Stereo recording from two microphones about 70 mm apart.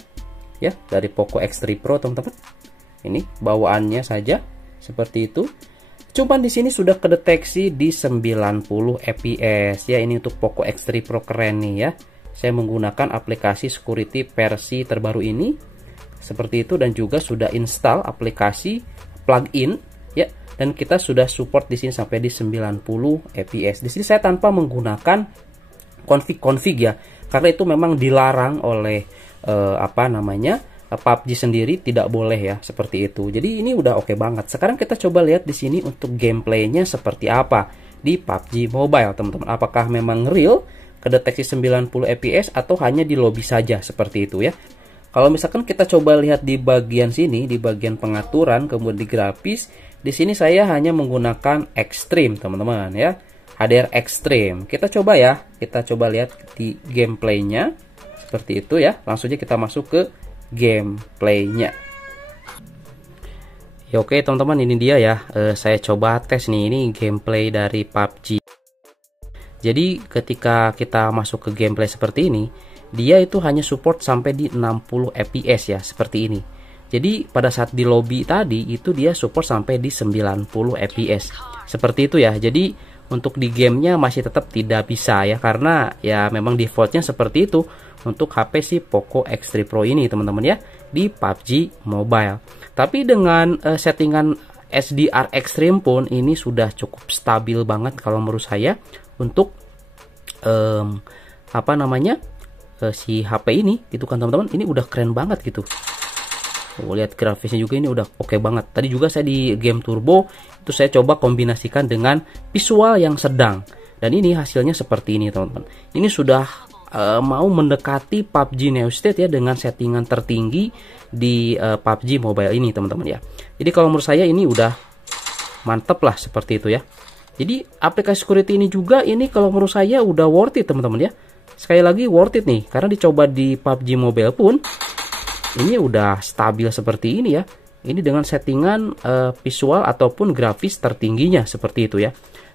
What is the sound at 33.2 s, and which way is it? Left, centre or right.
Speech, right.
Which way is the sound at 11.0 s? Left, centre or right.
Centre.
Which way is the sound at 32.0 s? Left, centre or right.
Right.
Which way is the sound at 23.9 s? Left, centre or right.
Right.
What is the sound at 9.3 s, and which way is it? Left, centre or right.
Speech, right.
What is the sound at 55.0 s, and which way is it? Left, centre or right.
Speech, right.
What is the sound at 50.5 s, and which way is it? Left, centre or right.
Speech, centre.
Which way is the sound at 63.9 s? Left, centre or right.
Centre.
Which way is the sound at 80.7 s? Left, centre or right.
Centre.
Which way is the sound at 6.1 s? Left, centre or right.
Right.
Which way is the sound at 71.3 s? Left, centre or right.
Centre.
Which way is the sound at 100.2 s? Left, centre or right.
Centre.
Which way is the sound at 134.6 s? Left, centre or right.
Right.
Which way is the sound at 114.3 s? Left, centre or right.
Centre.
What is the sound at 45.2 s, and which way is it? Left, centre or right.
Speech, right.